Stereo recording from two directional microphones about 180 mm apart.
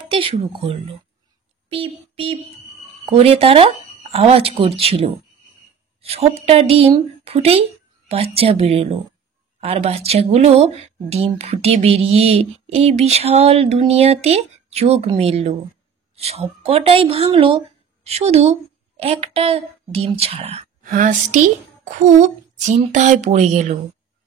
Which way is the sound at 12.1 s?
35° right (ahead or behind).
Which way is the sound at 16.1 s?
35° right (ahead or behind).